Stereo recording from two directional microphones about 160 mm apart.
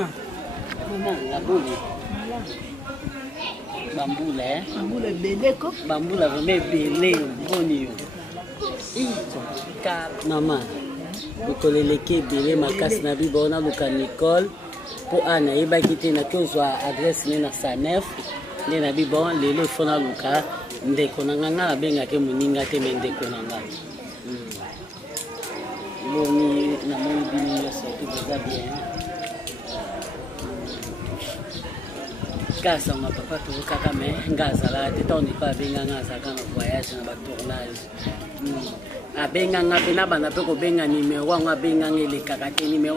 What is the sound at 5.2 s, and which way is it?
Speech, 5° right (ahead or behind).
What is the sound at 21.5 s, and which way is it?
Speech, centre (ahead or behind).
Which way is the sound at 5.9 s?
5° left (ahead or behind).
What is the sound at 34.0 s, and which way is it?
Speech, 10° left (ahead or behind).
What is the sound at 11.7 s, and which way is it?
Speech, 20° left (ahead or behind).